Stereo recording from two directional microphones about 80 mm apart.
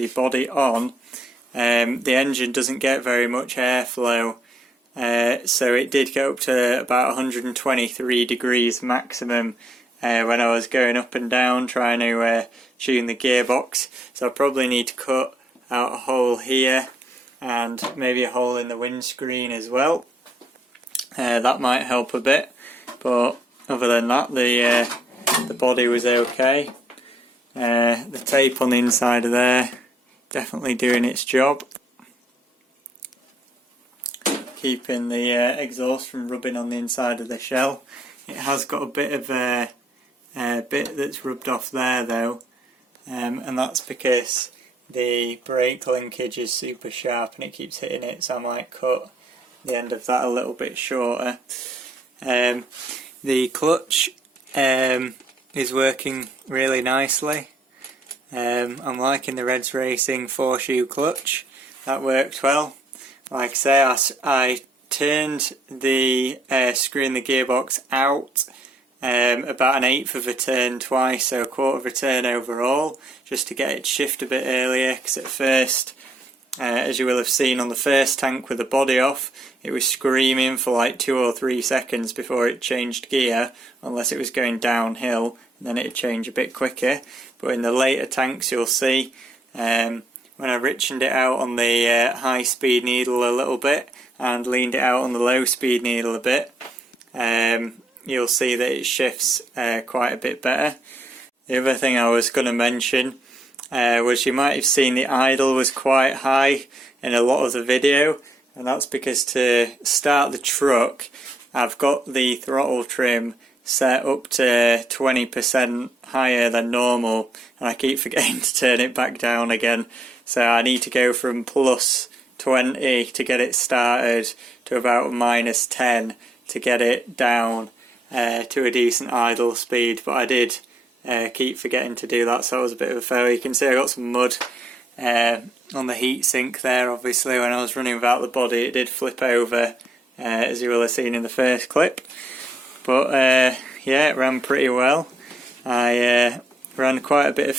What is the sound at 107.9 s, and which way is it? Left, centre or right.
Speech, left.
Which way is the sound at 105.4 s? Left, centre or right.
Centre.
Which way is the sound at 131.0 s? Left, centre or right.
Right.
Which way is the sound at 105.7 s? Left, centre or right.
Centre.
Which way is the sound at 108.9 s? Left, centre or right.
Centre.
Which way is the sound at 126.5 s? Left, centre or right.
Centre.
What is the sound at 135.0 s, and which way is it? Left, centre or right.
Speech, centre.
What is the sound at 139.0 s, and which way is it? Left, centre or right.
Speech, centre.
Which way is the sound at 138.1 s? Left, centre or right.
Left.